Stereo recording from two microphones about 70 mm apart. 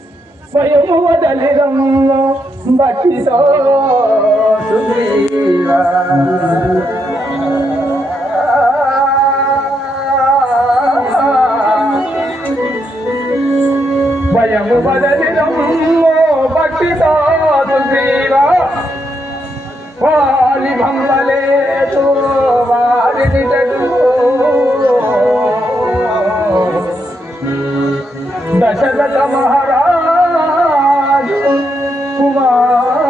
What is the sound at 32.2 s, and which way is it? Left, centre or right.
Music, right.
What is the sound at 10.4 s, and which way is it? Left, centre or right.
Music, centre.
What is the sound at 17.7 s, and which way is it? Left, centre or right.
Music, right.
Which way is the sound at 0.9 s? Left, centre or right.
Right.